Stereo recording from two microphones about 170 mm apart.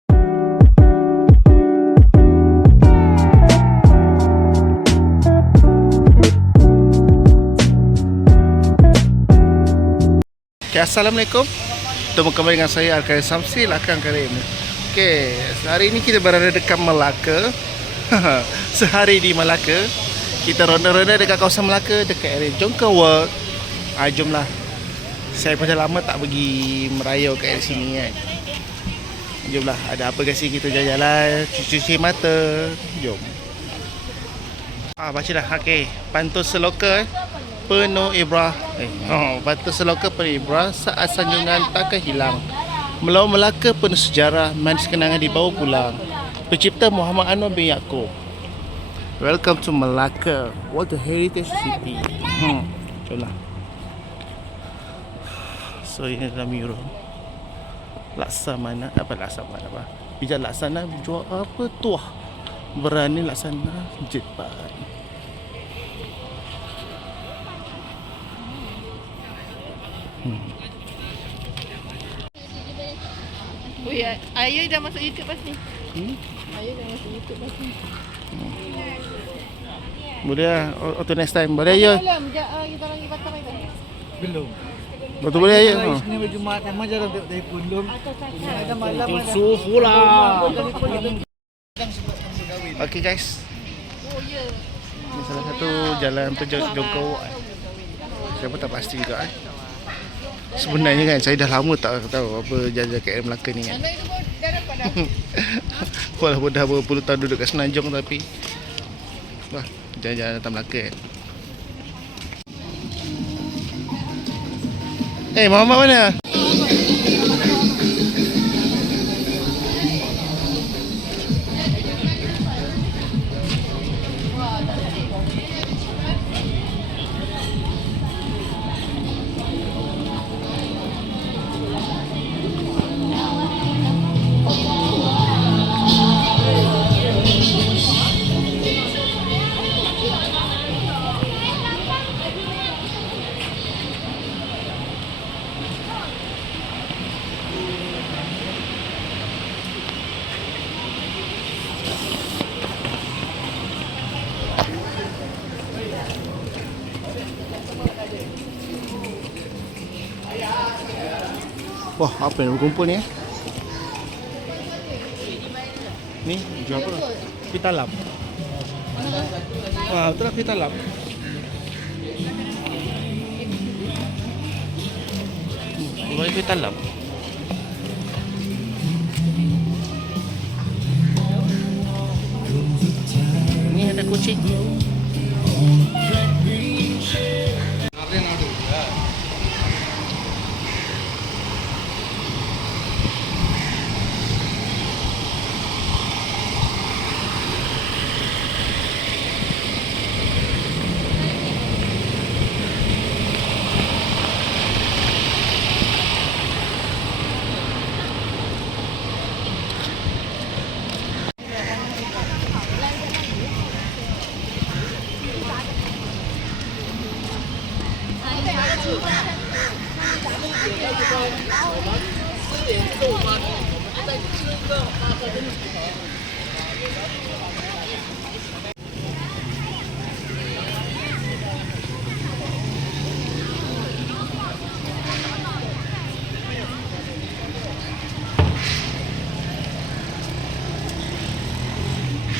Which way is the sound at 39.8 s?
15° left (ahead or behind).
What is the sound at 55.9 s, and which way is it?
Speech, 10° left (ahead or behind).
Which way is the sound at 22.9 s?
10° left (ahead or behind).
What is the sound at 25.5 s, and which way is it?
Speech, 10° left (ahead or behind).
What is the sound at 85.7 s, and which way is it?
A man's voice, centre (ahead or behind).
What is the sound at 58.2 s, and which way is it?
Speech, 15° left (ahead or behind).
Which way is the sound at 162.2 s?
25° right (ahead or behind).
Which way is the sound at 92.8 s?
20° left (ahead or behind).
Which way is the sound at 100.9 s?
10° left (ahead or behind).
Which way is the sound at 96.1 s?
10° right (ahead or behind).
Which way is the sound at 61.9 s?
35° left (ahead or behind).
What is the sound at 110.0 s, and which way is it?
Speech, 20° left (ahead or behind).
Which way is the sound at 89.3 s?
85° left.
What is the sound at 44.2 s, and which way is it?
Speech, 30° left (ahead or behind).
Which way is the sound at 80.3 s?
10° left (ahead or behind).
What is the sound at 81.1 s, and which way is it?
Speech, 20° left (ahead or behind).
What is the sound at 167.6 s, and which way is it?
Speech, 25° right (ahead or behind).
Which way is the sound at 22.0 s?
25° left (ahead or behind).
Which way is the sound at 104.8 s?
20° left (ahead or behind).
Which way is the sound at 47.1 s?
25° left (ahead or behind).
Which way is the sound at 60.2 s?
20° left (ahead or behind).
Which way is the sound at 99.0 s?
Centre (ahead or behind).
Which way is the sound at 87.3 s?
20° right (ahead or behind).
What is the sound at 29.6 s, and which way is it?
Speech, 5° left (ahead or behind).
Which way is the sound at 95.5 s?
15° left (ahead or behind).